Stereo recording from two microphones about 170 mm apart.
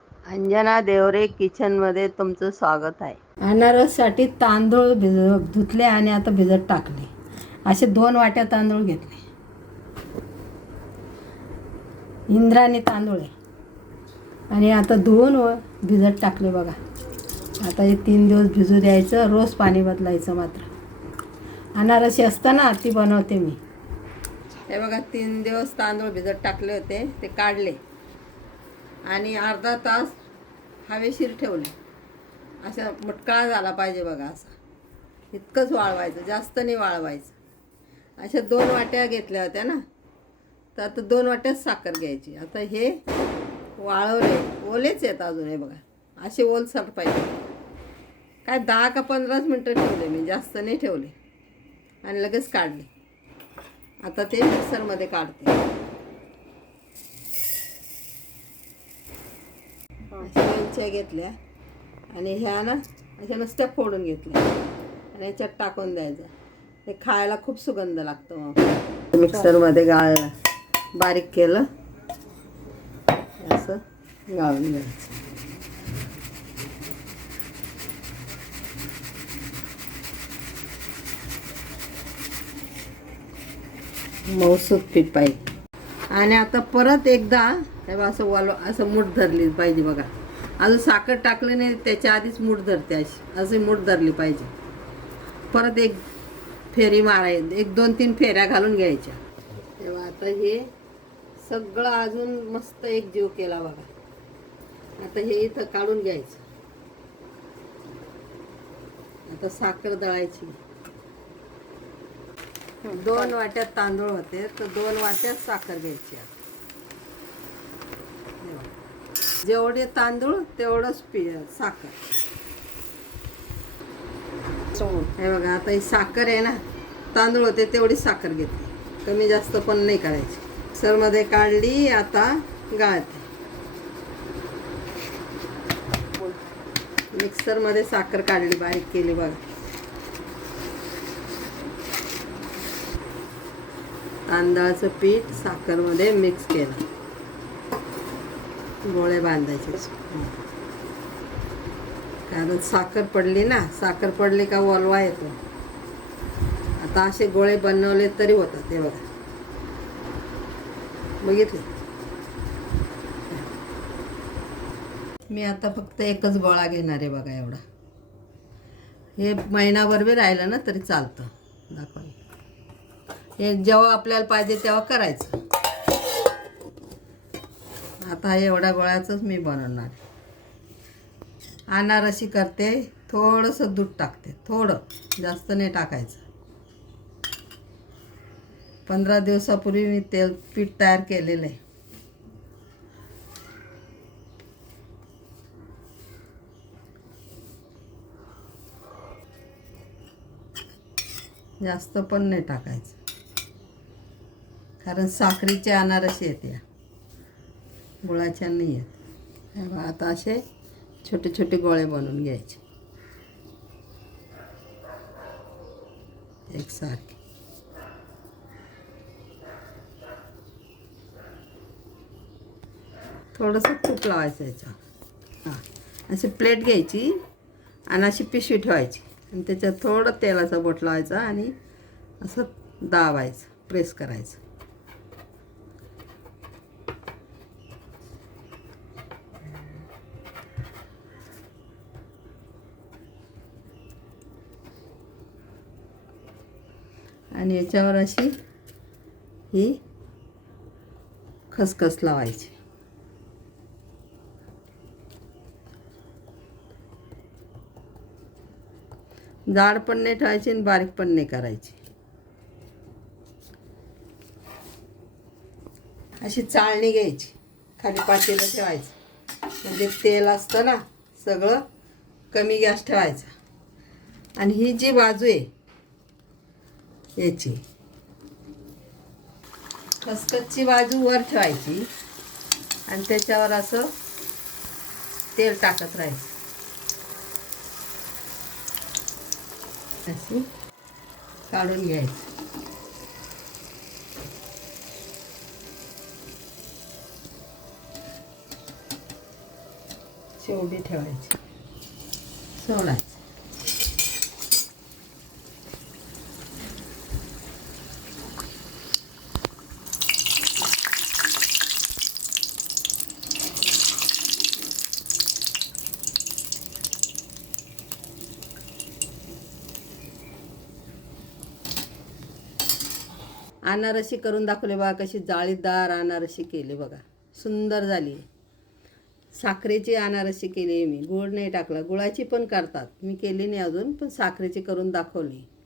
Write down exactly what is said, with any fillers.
अंजना देवरे किचनमध्ये तुमचं स्वागत आहे. अनारससाठी तांदूळ भिजत धुतले आणि आता भिजत टाकले. असे दोन वाट्या तांदूळ घेतले. इंद्राणी तांदूळ आहे आणि आता दोन भिजत टाकले बघा. आता हे तीन दिवस भिजू द्यायचं. रोज पाणी बदलायचं. मात्र अनारसी असताना ती बनवते मी. हे बघा तीन दिवस तांदूळ भिजत टाकले होते, ते काढले आणि अर्धा तास हवेशीर ठेवले. असा मुटकाळा झाला पाहिजे बघा. असा इतकंच वाळवायचं, जास्त नाही वाळवायचं. अशा दोन वाट्या घेतल्या होत्या ना, तर आता दोन वाट्याच साखर घ्यायची. आता हे वाळवले, ओलेच आहेत अजून. हे बघा असे ओलसर पाहिजे. काय दहा का पंधराच मिनटं ठेवले मी, जास्त नाही ठेवले आणि लगेच काढले. आता ते मिक्सरमध्ये काढते. अशा वेलच्या घेतल्या आणि ह्या ना अशा नुसत्या फोडून घेतल्या आणि ह्याच्यात टाकून द्यायचं. हे खायला खूप सुगंध लागतो. मग मिक्सरमध्ये गाळ बारीक केलं, असं गाळून घ्यायचं. मऊसूत पीठ पाहिजे. आणि आता परत एकदा हे असं वाल असं मूठ धरली पाहिजे बघा. अजून साखर टाकली नाही, त्याच्या आधीच मूठ धरते. अशी अशी मूठ धरली पाहिजे. परत एक फेरी मारायची, एक दोन तीन फेऱ्या घालून घ्यायच्या. तेव्हा आता हे सगळं अजून मस्त एक जीव केला बघा. आता हे इथं काढून घ्यायचं. आता साखर दळायची. दोन वाट्यात तांदूळ होते, तर दोन वाट्यात साखर घ्यायची. जेवढे तांदूळ तेवढंच पी साखर. हे बघा आता ही साखर आहे ना, तांदूळ होते तेवढी साखर घेते. कमी जास्त पण नाही करायची. मिक्सरमध्ये काढली, आता गाळते. मिक्सरमध्ये साखर काढली, बारीक केली बघा. तांदळाचं पीठ साखरमध्ये मिक्स केलं. गोळे बांधायचे, कारण साखर पडली ना, साखर पडली का ओलवा येतो. आता असे गोळे बनवले तरी होतात. ते बघा, बघितले मी. आता फक्त एकच गोळा घेणार आहे बघा. एवढा हे महिनाभर बी राहिलं ना तरी चालतं. दाखवा, हे जेव्हा आपल्याला पाहिजे तेव्हा करायचं. आता एवढ्या गोळ्याचंच मी बनवणार. अनारसी करते, थोडंसं दूध टाकते, थोडं, जास्त नाही टाकायचं. पंधरा दिवसापूर्वी मी तेल पीठ तयार केलेलं आहे. जास्त पण नाही टाकायचं, कारण साखरेची अनारसी येते, गुळाच्या नाही येत. आता असे छोटे छोटे गोळे बनवून घ्यायचे एकसारखे. थोडंसं तूप लावायचं याच्यावर. हां, अशी प्लेट घ्यायची आणि अशी पिशवी ठेवायची आणि त्याच्यात थोडं तेलाचा बोट लावायचा आणि असं दाबायचं, प्रेस करायचं. आणि याच्यावर अशी ही खसखस लावायची. जाड पण नाही ठेवायची आणि बारीक पण नाही करायची. अशी चाळणी घ्यायची, खाली पातेलं ठेवायचं, म्हणजे तेल असतं ना सगळं, कमी गॅस ठेवायचा. आणि ही जी बाजू आहे याची खसखसची बाजू वर ठेवायची आणि त्याच्यावर असं तेल टाकत राहायचं. अशी काढून घ्यायची. शेवटी ठेवायची, सोडायची. अनारसी करून दाखवले बघा, कशी जाळीदार अनारसी केली बघा, सुंदर झाली. साखरेची अनारसी केली मी, गुळ नाही टाकला. गुळाची पण करतात, मी केली नाही अजून, पण साखरेची करून दाखवली.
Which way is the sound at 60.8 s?
40° left (ahead or behind).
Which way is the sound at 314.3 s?
5° left (ahead or behind).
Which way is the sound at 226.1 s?
90° left.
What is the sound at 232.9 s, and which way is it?
Speech, 90° left.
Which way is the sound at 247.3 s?
60° left (ahead or behind).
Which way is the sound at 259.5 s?
75° left (ahead or behind).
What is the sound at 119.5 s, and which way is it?
Speech, 90° left.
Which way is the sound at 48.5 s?
50° left (ahead or behind).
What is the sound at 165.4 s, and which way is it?
Speech, 60° left (ahead or behind).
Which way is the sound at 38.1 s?
55° left (ahead or behind).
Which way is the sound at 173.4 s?
70° left (ahead or behind).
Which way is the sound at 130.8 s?
80° left.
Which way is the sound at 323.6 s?
60° left (ahead or behind).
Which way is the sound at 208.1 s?
65° left (ahead or behind).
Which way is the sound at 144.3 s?
90° left.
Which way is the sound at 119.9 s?
90° left.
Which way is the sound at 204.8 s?
60° left (ahead or behind).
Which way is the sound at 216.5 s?
70° left (ahead or behind).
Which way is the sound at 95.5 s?
65° right (ahead or behind).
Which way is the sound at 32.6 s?
70° left (ahead or behind).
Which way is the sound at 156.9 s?
75° left (ahead or behind).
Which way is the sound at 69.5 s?
15° left (ahead or behind).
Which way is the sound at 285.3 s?
85° left.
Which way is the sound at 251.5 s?
65° left (ahead or behind).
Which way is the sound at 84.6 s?
50° left (ahead or behind).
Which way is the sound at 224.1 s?
90° left.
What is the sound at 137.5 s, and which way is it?
Speech, 90° left.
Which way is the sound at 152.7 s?
85° left.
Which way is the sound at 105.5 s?
50° right (ahead or behind).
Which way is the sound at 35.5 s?
65° left (ahead or behind).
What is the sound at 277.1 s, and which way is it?
A woman's voice, 75° left (ahead or behind).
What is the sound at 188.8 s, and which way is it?
Speech, 65° left (ahead or behind).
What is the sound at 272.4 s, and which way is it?
Speech, 85° left.